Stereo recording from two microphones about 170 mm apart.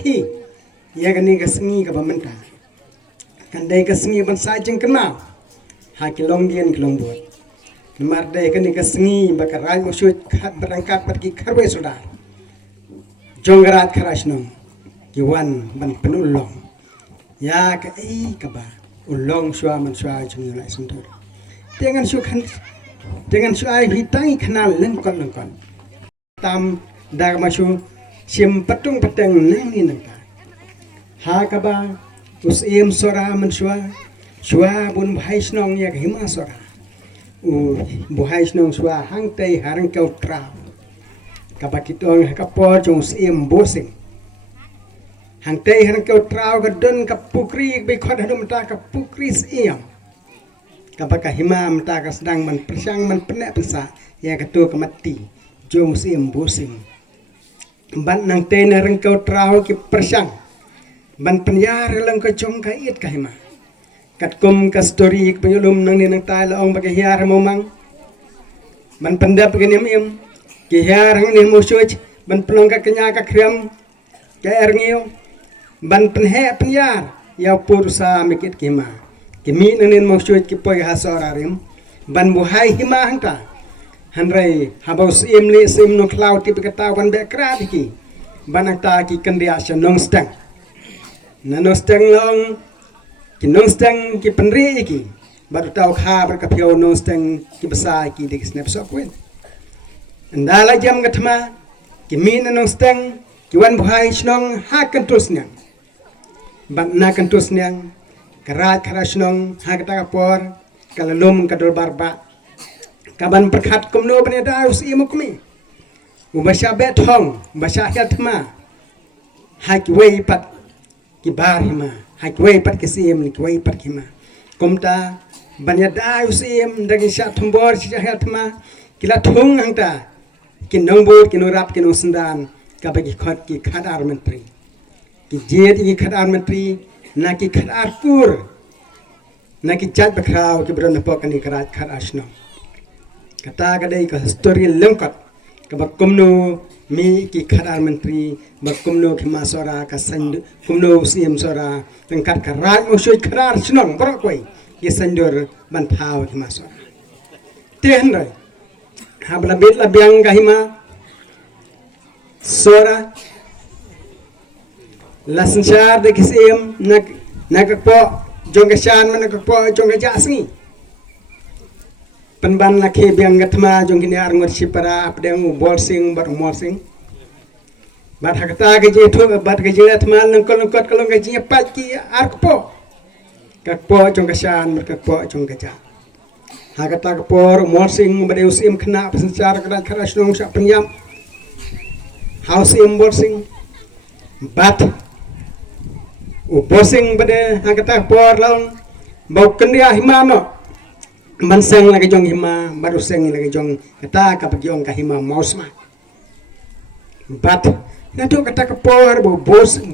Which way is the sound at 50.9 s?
90° left.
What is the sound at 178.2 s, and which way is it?
Speech, 90° left.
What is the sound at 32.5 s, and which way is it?
A man's voice, 90° left.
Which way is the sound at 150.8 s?
90° left.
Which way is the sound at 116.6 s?
90° left.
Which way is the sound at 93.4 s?
85° left.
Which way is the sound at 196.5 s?
90° left.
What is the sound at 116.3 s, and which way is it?
A man's voice, 85° left.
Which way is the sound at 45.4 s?
90° left.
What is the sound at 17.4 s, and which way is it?
Speech, 90° left.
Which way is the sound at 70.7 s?
90° left.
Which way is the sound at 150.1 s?
45° left (ahead or behind).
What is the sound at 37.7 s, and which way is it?
A man's voice, 90° left.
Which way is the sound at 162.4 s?
90° left.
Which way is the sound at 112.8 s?
85° left.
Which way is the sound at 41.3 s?
80° left.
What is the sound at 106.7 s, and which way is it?
A man's voice, 80° left.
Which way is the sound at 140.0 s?
90° left.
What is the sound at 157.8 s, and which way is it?
A man's voice, 90° left.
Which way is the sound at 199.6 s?
80° left.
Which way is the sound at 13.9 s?
85° left.